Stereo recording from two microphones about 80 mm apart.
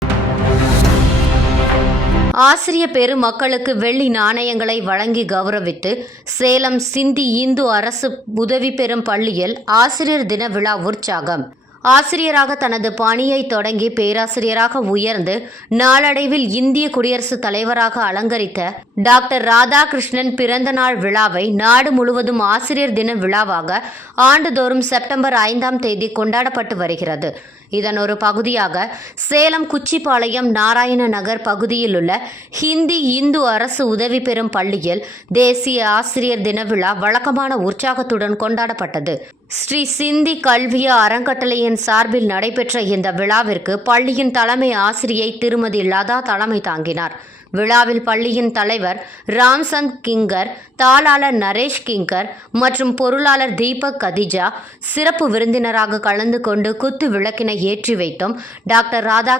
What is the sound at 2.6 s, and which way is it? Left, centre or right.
A woman's voice, right.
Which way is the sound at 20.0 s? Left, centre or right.
Right.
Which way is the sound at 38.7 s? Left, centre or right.
Right.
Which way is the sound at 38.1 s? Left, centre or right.
Right.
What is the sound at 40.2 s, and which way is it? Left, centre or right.
A woman's voice, right.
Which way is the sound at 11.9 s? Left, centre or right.
Right.